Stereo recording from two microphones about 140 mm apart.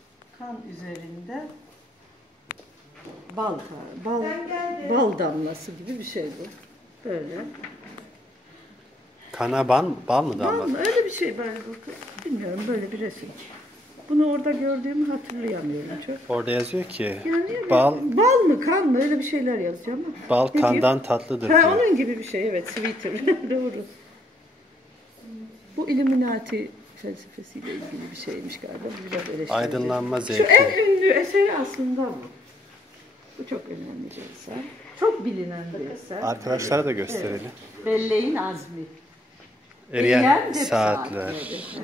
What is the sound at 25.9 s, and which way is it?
Speech, 90° right.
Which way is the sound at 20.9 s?
15° right (ahead or behind).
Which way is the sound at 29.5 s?
Centre (ahead or behind).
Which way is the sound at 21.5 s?
60° right (ahead or behind).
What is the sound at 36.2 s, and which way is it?
Speech, 25° right (ahead or behind).